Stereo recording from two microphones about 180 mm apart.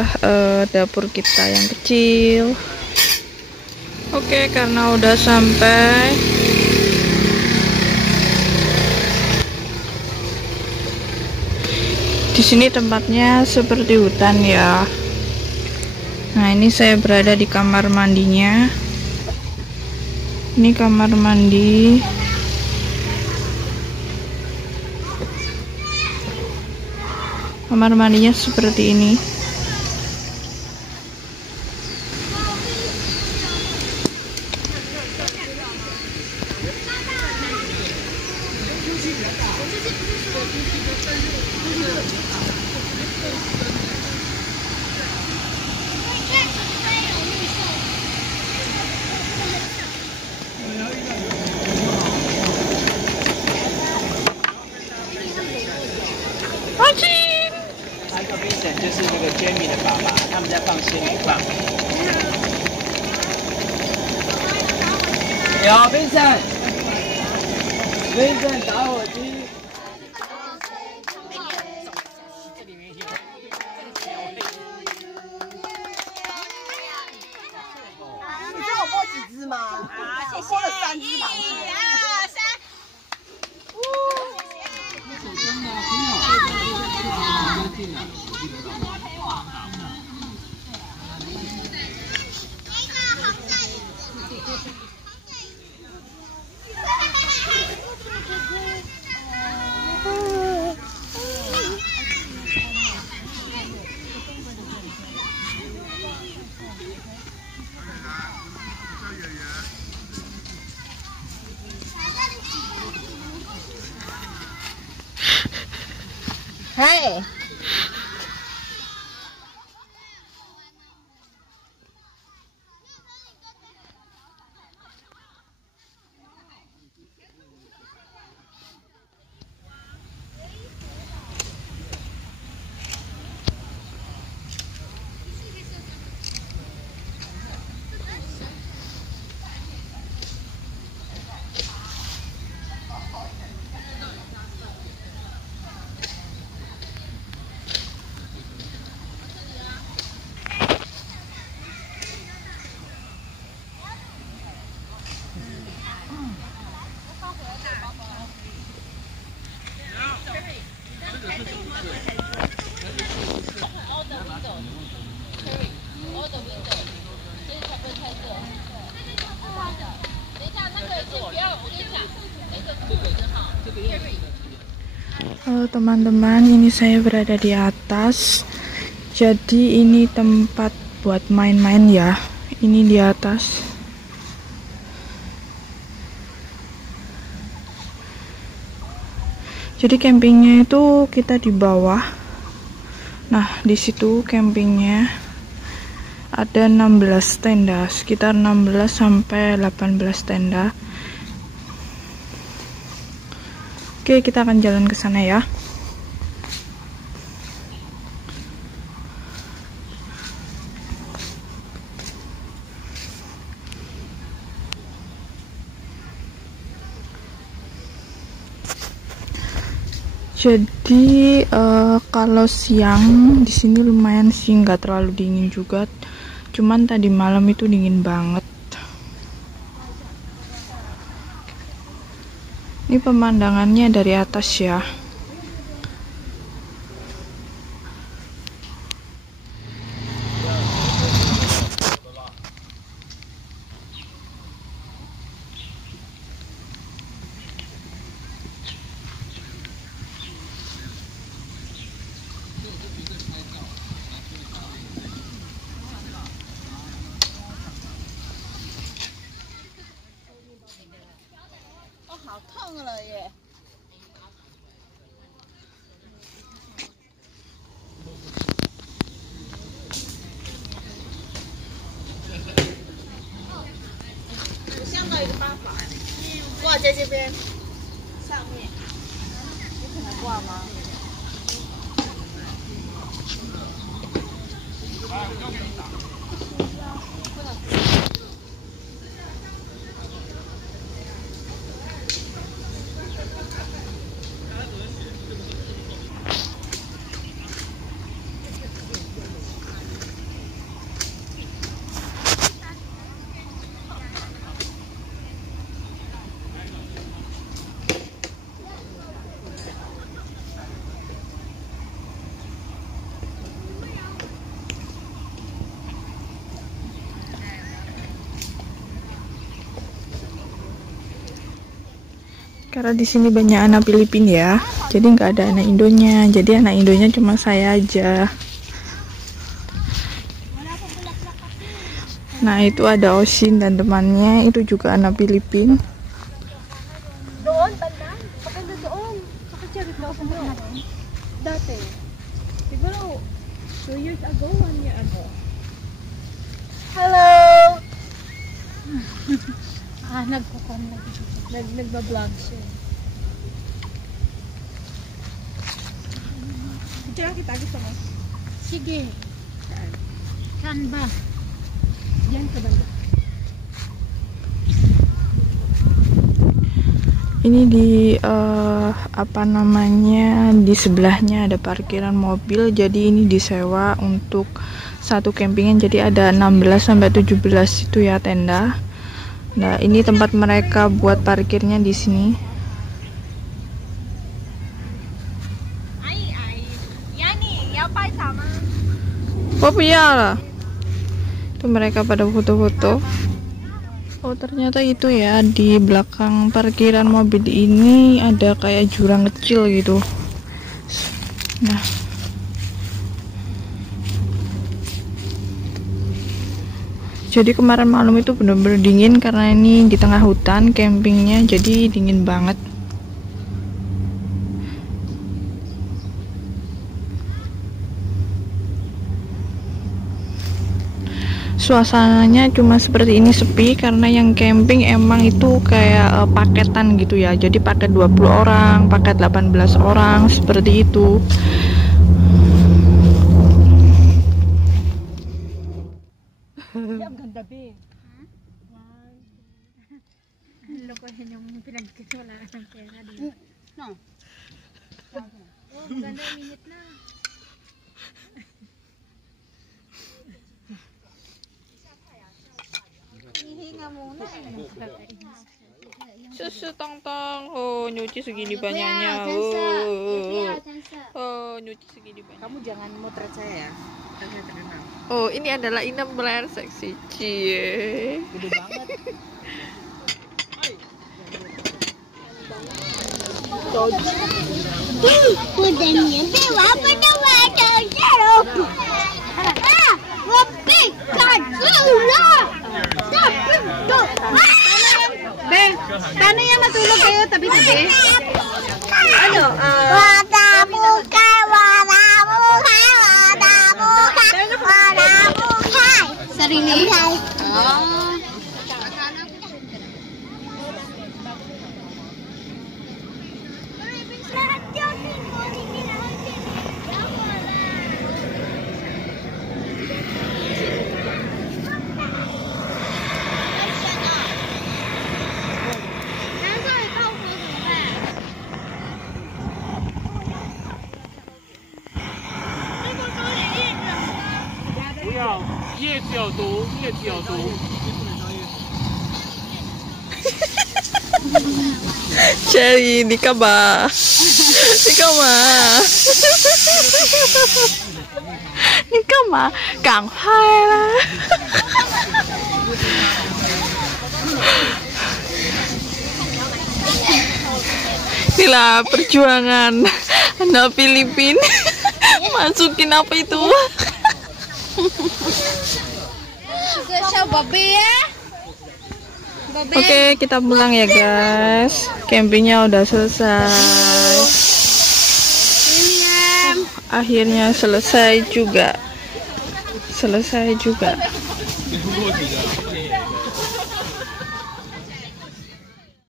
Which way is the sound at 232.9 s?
Centre (ahead or behind).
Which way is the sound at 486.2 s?
45° left (ahead or behind).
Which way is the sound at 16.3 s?
5° left (ahead or behind).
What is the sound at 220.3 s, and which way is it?
Speech, 10° right (ahead or behind).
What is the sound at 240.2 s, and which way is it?
Vehicle, 35° left (ahead or behind).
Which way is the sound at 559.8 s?
10° left (ahead or behind).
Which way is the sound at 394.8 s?
50° left (ahead or behind).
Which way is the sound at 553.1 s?
Centre (ahead or behind).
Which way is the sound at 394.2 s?
10° left (ahead or behind).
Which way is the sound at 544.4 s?
Centre (ahead or behind).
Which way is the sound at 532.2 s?
15° left (ahead or behind).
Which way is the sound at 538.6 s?
5° left (ahead or behind).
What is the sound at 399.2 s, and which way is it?
Speech, 5° left (ahead or behind).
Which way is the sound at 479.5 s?
25° left (ahead or behind).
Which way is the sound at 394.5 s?
35° left (ahead or behind).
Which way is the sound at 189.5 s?
5° right (ahead or behind).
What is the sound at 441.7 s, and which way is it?
Speech, 55° right (ahead or behind).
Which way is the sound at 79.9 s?
Centre (ahead or behind).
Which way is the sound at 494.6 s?
15° right (ahead or behind).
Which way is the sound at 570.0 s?
Centre (ahead or behind).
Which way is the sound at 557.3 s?
40° left (ahead or behind).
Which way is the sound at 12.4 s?
Centre (ahead or behind).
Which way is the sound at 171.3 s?
35° left (ahead or behind).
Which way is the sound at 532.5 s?
Centre (ahead or behind).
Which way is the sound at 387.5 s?
15° left (ahead or behind).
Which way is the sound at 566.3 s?
Centre (ahead or behind).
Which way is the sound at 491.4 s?
10° right (ahead or behind).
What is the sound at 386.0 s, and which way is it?
Music, 70° left (ahead or behind).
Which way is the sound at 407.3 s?
10° left (ahead or behind).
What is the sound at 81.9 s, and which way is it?
Children playing, centre (ahead or behind).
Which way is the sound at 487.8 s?
25° left (ahead or behind).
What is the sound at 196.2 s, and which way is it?
Speech, 5° right (ahead or behind).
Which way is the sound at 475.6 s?
25° left (ahead or behind).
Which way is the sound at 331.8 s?
10° right (ahead or behind).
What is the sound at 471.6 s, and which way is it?
Mechanisms, 45° right (ahead or behind).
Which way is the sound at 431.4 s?
Centre (ahead or behind).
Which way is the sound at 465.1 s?
5° left (ahead or behind).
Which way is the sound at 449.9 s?
25° right (ahead or behind).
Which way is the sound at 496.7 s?
15° left (ahead or behind).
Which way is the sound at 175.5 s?
15° right (ahead or behind).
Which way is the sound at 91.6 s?
60° right (ahead or behind).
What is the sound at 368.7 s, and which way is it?
Speech, 5° right (ahead or behind).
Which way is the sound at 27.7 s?
5° left (ahead or behind).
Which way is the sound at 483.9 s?
25° left (ahead or behind).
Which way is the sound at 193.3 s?
5° right (ahead or behind).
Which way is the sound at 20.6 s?
5° left (ahead or behind).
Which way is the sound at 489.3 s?
55° left (ahead or behind).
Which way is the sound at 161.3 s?
80° right.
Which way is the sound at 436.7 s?
15° right (ahead or behind).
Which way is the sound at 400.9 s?
20° left (ahead or behind).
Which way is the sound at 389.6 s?
5° left (ahead or behind).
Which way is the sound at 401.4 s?
5° left (ahead or behind).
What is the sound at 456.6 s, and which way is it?
Speech, centre (ahead or behind).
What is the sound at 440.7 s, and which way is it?
Speech, 80° right.